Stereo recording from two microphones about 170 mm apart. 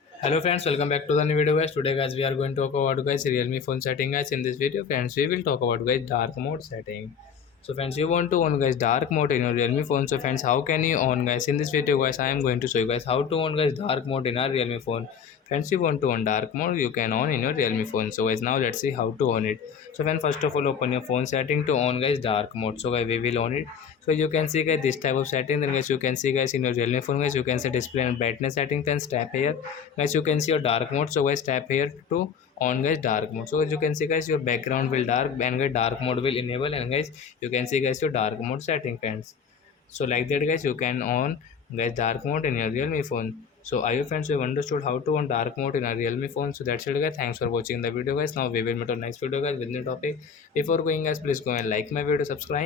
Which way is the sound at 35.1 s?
45° left (ahead or behind).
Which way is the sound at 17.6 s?
50° left (ahead or behind).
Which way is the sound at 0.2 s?
40° left (ahead or behind).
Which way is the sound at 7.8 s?
40° left (ahead or behind).